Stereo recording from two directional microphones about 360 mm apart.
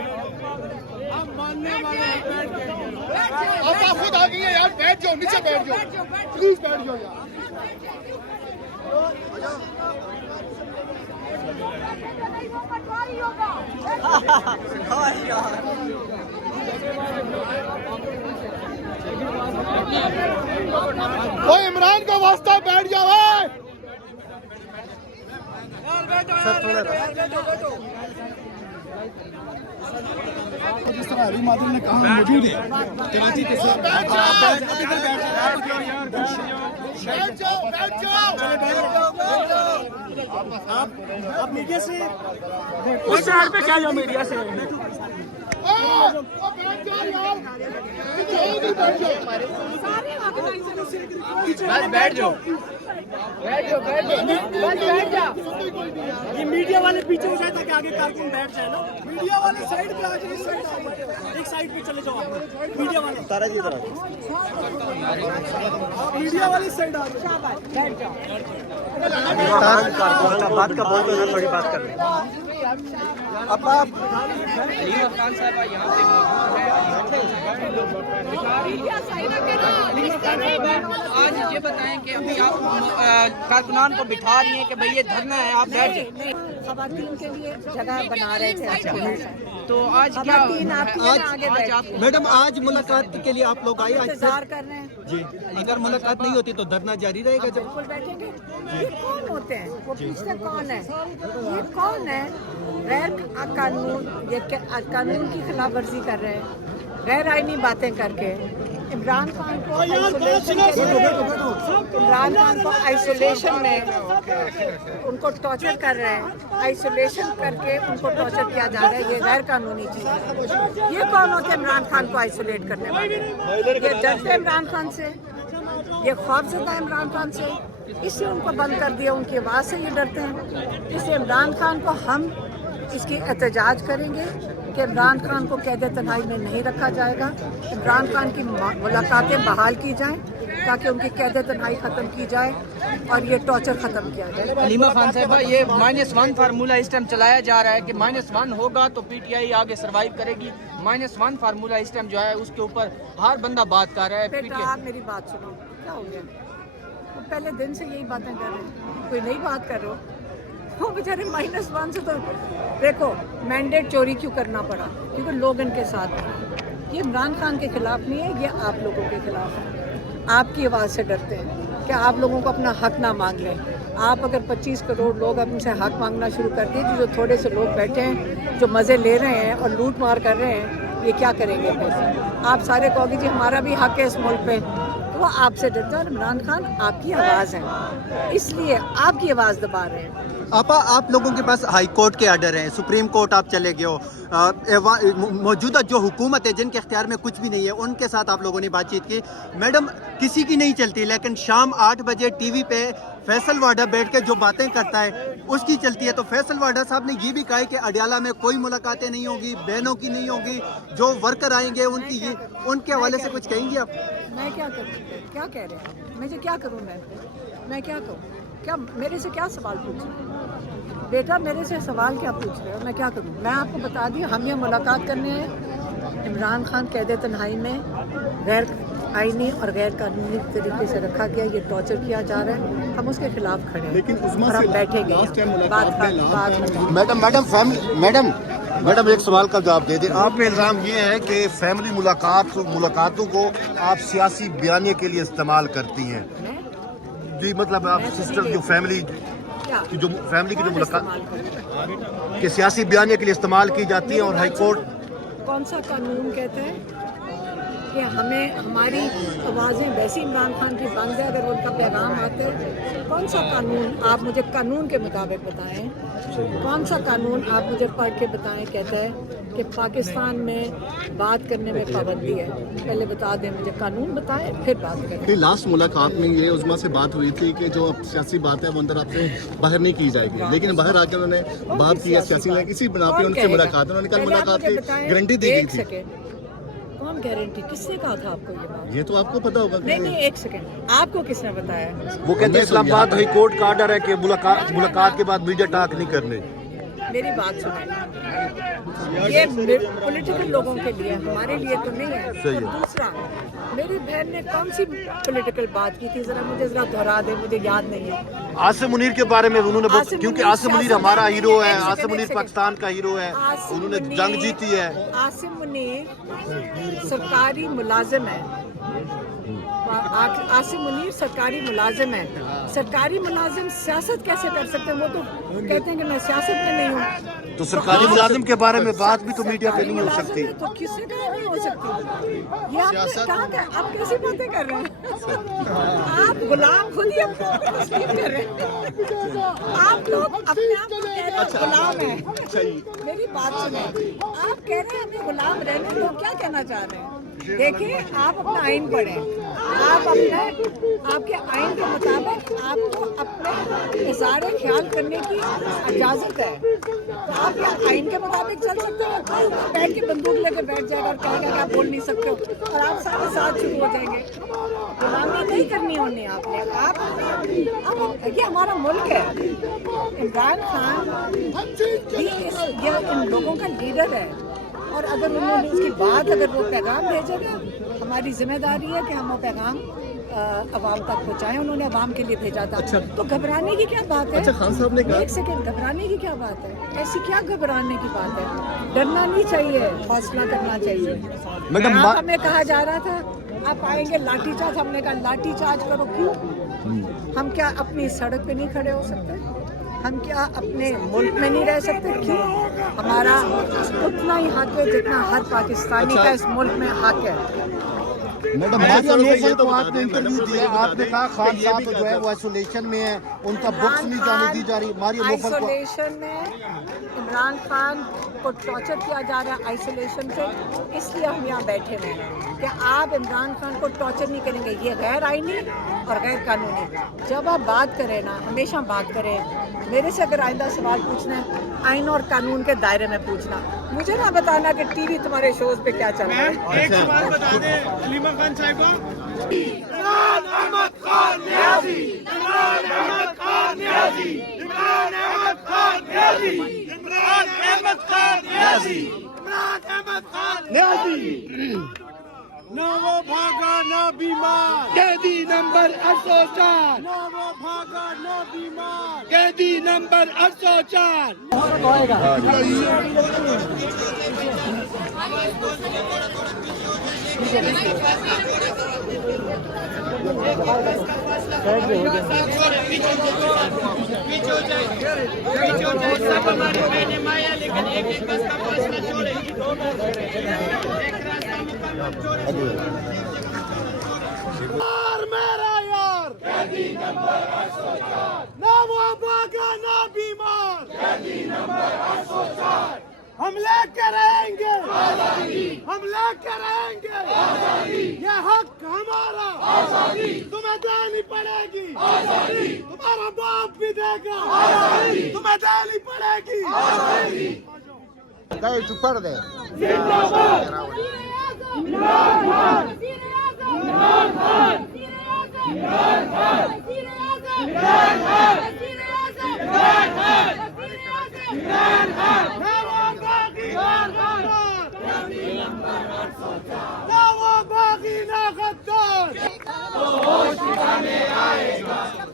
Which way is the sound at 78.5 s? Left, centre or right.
Right.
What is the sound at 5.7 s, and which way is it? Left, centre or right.
Speech, left.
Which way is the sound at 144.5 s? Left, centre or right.
Right.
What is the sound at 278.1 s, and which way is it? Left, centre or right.
A man's voice, centre.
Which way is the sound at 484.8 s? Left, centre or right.
Centre.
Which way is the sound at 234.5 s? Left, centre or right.
Centre.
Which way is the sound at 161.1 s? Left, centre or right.
Centre.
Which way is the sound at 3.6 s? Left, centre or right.
Right.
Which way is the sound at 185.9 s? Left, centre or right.
Centre.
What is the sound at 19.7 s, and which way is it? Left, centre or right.
Speech, centre.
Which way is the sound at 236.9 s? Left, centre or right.
Centre.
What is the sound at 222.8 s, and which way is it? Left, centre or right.
Speech, centre.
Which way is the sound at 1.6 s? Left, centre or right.
Left.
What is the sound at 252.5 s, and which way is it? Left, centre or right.
Speech, centre.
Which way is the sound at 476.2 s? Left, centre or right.
Right.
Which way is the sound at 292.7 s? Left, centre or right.
Centre.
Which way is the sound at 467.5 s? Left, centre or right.
Right.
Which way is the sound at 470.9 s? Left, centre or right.
Right.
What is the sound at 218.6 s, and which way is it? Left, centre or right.
Speech, centre.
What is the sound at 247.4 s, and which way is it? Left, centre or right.
Speech, centre.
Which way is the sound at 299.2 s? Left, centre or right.
Right.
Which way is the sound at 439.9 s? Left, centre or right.
Centre.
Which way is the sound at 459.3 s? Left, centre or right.
Right.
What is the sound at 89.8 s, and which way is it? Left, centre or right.
Speech, right.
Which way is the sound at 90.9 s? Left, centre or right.
Centre.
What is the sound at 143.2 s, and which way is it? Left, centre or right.
Speech, centre.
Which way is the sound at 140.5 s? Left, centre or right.
Right.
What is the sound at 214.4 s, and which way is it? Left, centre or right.
Speech, centre.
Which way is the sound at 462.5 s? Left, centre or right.
Right.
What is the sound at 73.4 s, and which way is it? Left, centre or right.
Speech, centre.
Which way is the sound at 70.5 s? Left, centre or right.
Centre.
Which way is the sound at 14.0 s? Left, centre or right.
Centre.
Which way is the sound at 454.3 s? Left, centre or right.
Right.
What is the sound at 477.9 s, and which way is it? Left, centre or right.
Speech, centre.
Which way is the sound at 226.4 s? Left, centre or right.
Centre.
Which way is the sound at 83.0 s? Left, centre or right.
Right.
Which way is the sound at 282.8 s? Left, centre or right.
Centre.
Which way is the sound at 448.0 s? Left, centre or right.
Right.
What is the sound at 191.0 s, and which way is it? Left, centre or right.
Speech, left.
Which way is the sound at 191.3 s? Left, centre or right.
Centre.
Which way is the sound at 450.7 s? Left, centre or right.
Right.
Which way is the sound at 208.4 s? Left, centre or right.
Centre.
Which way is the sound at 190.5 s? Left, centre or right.
Centre.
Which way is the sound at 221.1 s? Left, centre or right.
Centre.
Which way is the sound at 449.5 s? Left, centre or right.
Centre.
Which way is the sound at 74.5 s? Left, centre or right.
Right.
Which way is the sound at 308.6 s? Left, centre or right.
Centre.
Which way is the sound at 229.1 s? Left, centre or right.
Centre.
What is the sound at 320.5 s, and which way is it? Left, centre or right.
Speech, centre.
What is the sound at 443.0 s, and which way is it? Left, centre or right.
Battle cry, centre.